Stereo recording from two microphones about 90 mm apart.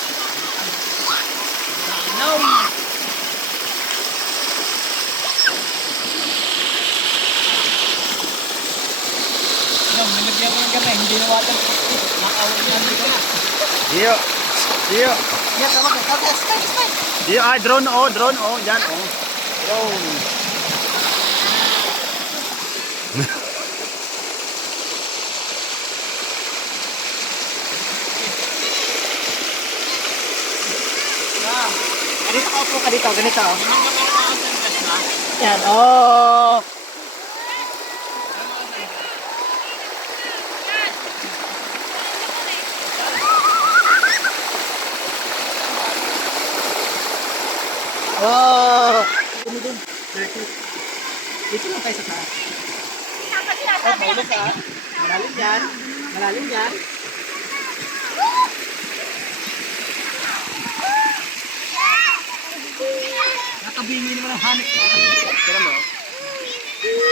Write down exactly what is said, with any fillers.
Nilagyan ko ng gana, hindi na water. Makawin na hindi ka na. Diyo. Diyo. Yes, tama ka. Yes, start, start. Diyo, ah, drone, oh, drone, oh, yan, oh. Drone. Ganito ka po ka dito, ganito. Yan, oh. Oh! Dito dun. Dito lang tayo sa taas. Oh, maulog ka. Malalim yan. Malalim yan. Nakabingi naman ang hanip ko. Tira mo.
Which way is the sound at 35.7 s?
15° left (ahead or behind).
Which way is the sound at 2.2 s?
15° left (ahead or behind).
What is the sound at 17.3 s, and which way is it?
Speech, 20° left (ahead or behind).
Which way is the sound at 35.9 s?
35° left (ahead or behind).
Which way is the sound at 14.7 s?
10° left (ahead or behind).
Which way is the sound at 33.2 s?
5° right (ahead or behind).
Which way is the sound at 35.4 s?
30° left (ahead or behind).